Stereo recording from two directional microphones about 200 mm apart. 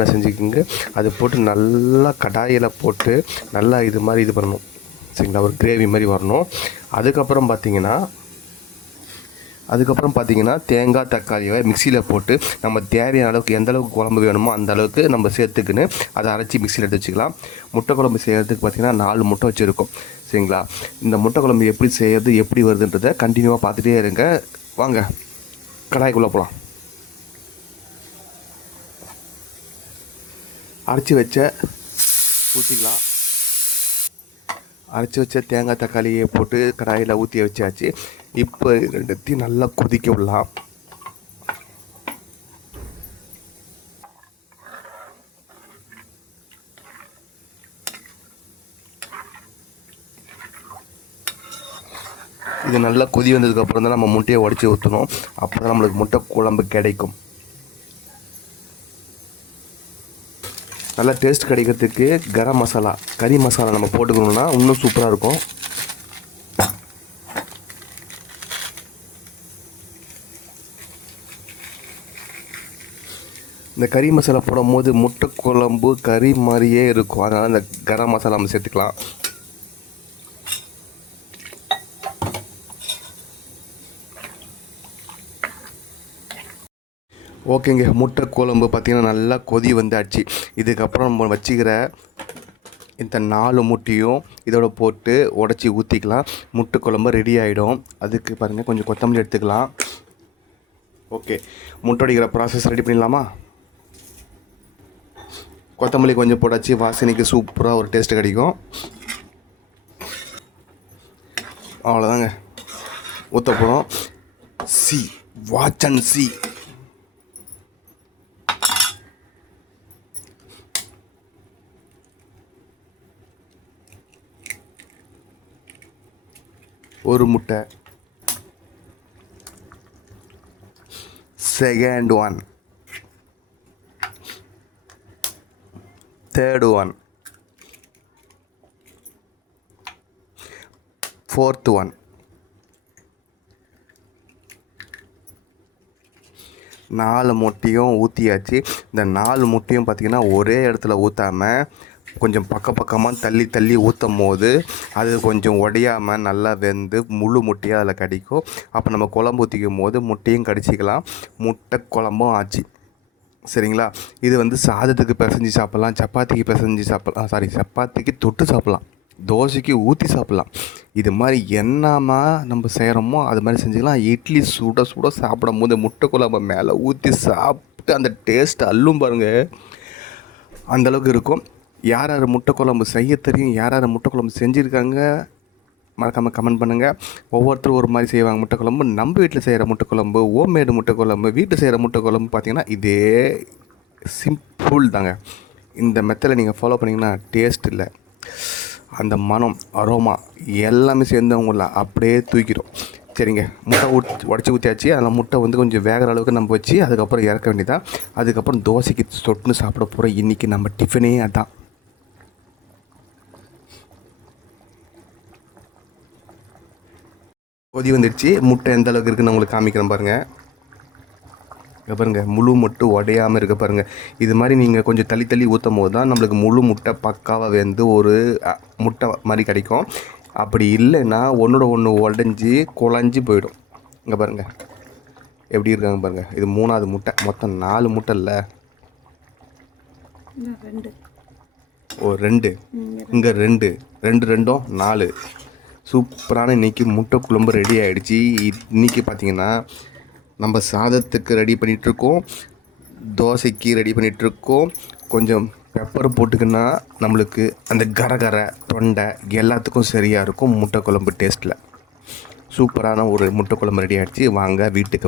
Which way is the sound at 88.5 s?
40° left (ahead or behind).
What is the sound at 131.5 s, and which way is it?
Speech, 45° left (ahead or behind).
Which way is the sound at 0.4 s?
40° left (ahead or behind).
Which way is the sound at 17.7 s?
30° left (ahead or behind).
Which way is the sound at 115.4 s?
40° left (ahead or behind).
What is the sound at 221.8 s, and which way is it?
Speech, 35° left (ahead or behind).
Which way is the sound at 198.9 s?
40° left (ahead or behind).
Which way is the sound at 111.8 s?
35° left (ahead or behind).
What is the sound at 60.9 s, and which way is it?
Speech, 30° left (ahead or behind).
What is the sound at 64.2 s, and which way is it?
Speech, 30° left (ahead or behind).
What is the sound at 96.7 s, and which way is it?
Speech, 40° left (ahead or behind).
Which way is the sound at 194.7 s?
45° left (ahead or behind).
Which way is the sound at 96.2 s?
30° left (ahead or behind).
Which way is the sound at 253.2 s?
55° left (ahead or behind).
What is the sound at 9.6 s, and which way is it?
Speech, 35° left (ahead or behind).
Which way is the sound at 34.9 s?
40° left (ahead or behind).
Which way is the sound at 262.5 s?
45° left (ahead or behind).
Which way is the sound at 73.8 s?
40° left (ahead or behind).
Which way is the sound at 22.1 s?
35° left (ahead or behind).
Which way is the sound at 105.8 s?
35° left (ahead or behind).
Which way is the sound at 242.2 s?
35° left (ahead or behind).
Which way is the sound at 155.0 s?
45° left (ahead or behind).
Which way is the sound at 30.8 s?
40° left (ahead or behind).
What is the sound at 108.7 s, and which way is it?
Speech, 25° left (ahead or behind).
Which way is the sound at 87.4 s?
40° left (ahead or behind).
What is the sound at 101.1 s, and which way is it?
Speech, 30° left (ahead or behind).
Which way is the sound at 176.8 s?
45° left (ahead or behind).